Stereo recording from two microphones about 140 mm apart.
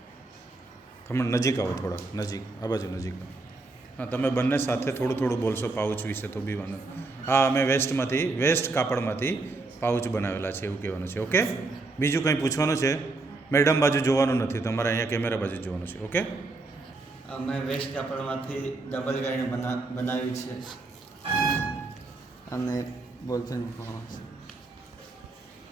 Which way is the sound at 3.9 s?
10° left (ahead or behind).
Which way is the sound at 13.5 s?
20° left (ahead or behind).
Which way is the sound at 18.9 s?
10° left (ahead or behind).